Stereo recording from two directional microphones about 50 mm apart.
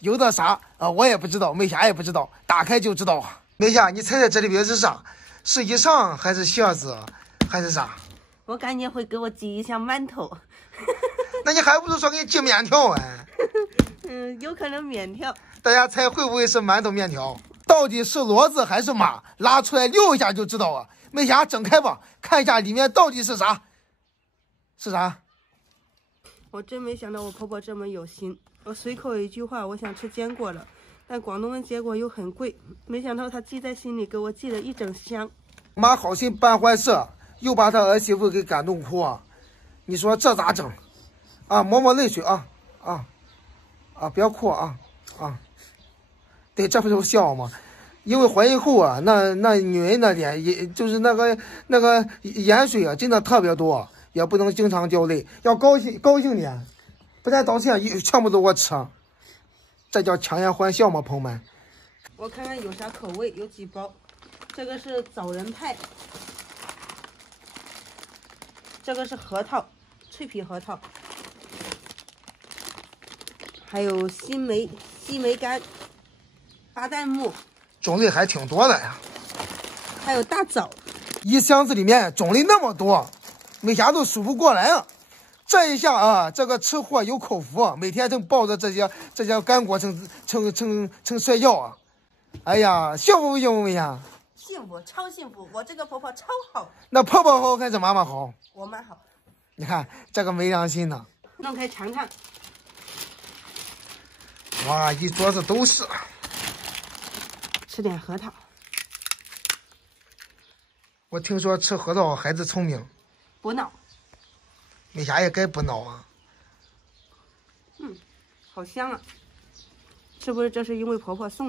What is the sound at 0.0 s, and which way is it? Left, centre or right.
Speech, left.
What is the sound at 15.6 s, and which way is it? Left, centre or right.
Speech, right.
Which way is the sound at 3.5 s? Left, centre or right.
Centre.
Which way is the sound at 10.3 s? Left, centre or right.
Right.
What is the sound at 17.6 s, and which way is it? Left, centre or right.
Speech, left.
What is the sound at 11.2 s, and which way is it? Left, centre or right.
A woman's voice, centre.